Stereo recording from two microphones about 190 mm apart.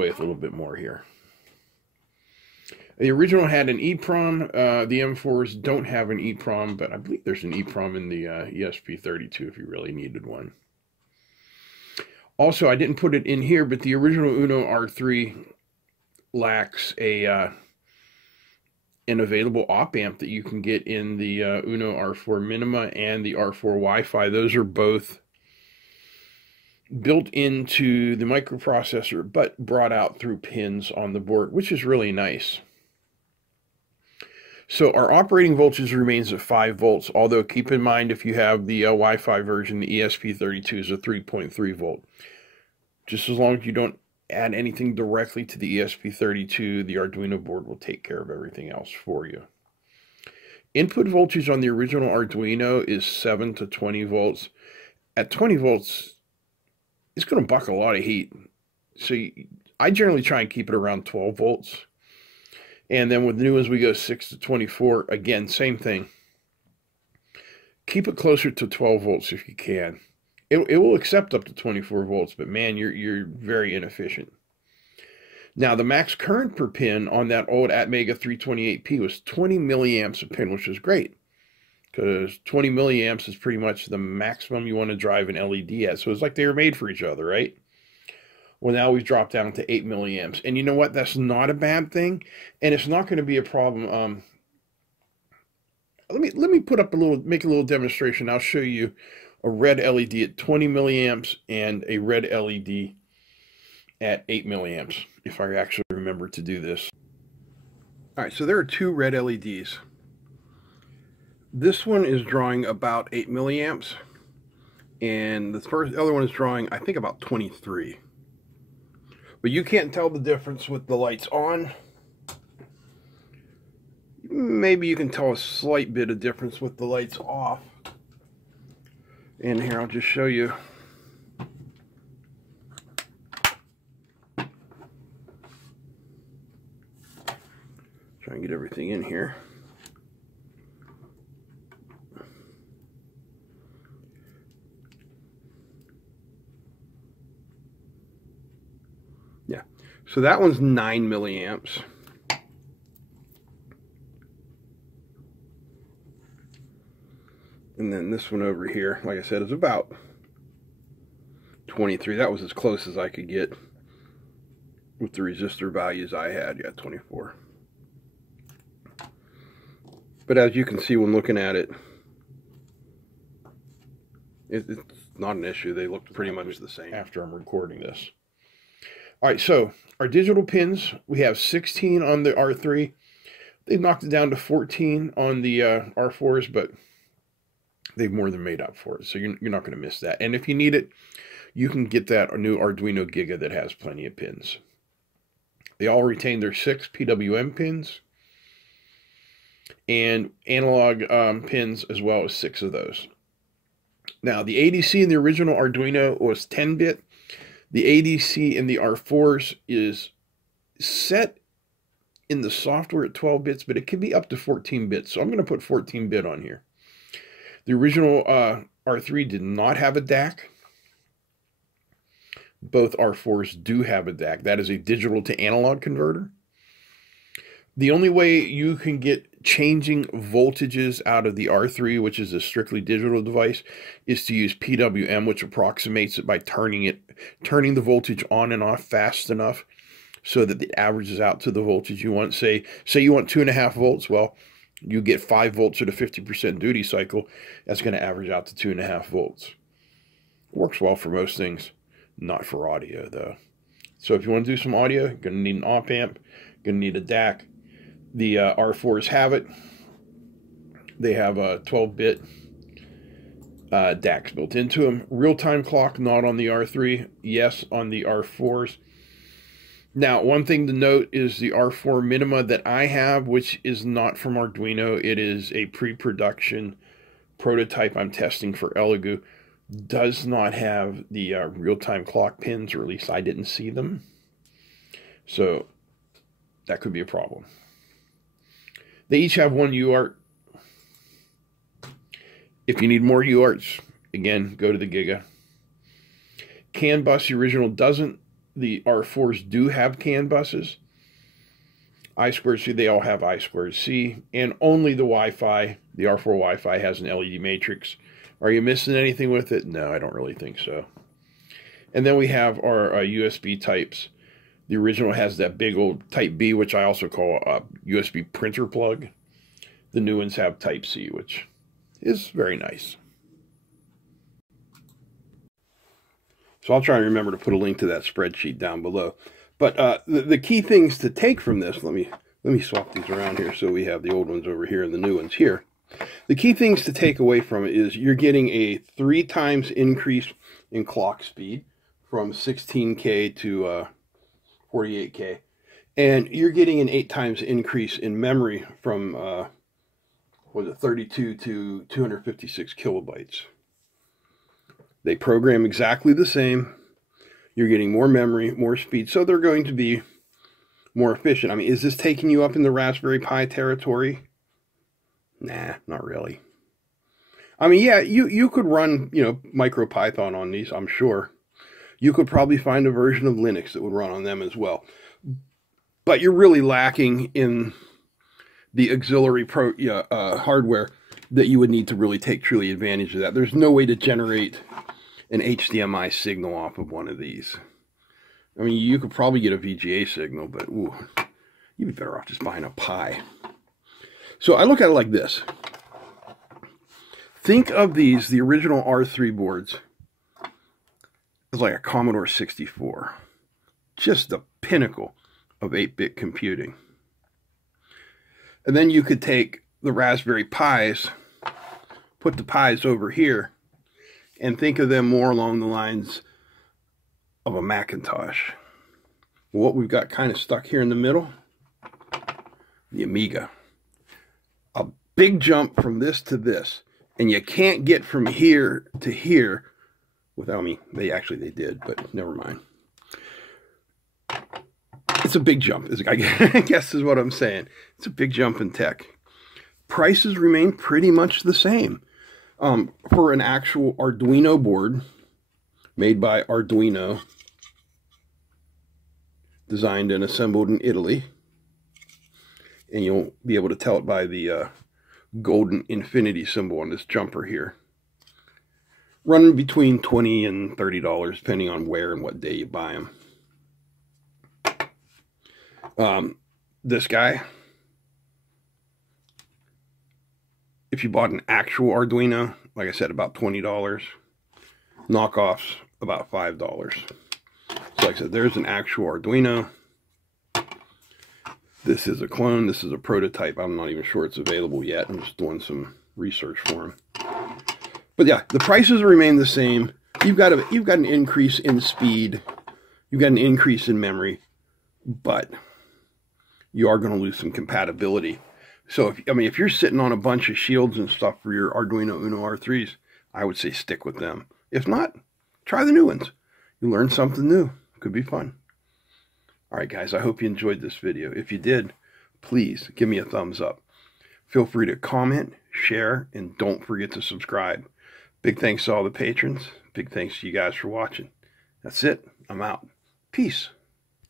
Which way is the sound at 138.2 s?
15° right (ahead or behind).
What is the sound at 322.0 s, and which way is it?
Speech, 50° right (ahead or behind).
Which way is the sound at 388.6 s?
25° right (ahead or behind).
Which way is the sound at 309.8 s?
55° right (ahead or behind).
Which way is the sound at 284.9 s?
55° right (ahead or behind).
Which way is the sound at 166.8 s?
5° right (ahead or behind).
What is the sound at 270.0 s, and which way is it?
Speech, 55° right (ahead or behind).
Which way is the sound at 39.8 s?
55° right (ahead or behind).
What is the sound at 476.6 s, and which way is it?
Computer keyboard, 20° right (ahead or behind).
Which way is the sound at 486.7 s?
20° right (ahead or behind).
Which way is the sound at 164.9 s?
5° right (ahead or behind).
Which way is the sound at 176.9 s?
50° right (ahead or behind).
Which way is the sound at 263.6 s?
55° right (ahead or behind).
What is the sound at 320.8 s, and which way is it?
Speech, 30° right (ahead or behind).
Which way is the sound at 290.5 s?
55° right (ahead or behind).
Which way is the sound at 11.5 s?
55° right (ahead or behind).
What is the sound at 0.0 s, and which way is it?
Speech, 50° right (ahead or behind).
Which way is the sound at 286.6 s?
55° right (ahead or behind).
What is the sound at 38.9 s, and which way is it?
Speech, 60° right (ahead or behind).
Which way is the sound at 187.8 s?
55° right (ahead or behind).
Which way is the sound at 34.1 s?
55° right (ahead or behind).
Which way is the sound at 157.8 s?
10° right (ahead or behind).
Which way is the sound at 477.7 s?
25° right (ahead or behind).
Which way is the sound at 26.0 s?
55° right (ahead or behind).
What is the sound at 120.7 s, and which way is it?
Speech, 25° left (ahead or behind).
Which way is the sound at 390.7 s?
20° right (ahead or behind).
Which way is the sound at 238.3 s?
55° right (ahead or behind).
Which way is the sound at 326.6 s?
5° right (ahead or behind).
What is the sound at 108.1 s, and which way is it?
Speech, centre (ahead or behind).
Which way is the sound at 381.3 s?
30° right (ahead or behind).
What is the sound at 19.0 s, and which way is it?
Speech, 55° right (ahead or behind).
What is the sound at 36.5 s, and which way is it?
Speech, 65° right (ahead or behind).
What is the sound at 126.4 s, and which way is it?
Speech, 20° left (ahead or behind).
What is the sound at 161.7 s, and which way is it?
Speech, 5° right (ahead or behind).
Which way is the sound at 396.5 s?
25° right (ahead or behind).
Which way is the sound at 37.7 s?
75° right (ahead or behind).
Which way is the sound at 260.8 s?
55° right (ahead or behind).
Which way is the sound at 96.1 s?
55° right (ahead or behind).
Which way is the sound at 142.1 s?
15° right (ahead or behind).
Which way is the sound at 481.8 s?
10° right (ahead or behind).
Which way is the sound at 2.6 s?
55° right (ahead or behind).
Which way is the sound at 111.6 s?
10° right (ahead or behind).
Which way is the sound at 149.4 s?
10° right (ahead or behind).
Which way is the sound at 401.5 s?
15° right (ahead or behind).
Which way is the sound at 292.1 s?
55° right (ahead or behind).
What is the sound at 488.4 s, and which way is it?
Speech, 5° right (ahead or behind).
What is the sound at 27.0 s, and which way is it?
Speech, 55° right (ahead or behind).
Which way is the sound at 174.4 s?
5° right (ahead or behind).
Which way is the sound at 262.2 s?
55° right (ahead or behind).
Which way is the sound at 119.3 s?
Centre (ahead or behind).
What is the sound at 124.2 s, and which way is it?
Speech, 5° left (ahead or behind).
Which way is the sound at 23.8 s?
55° right (ahead or behind).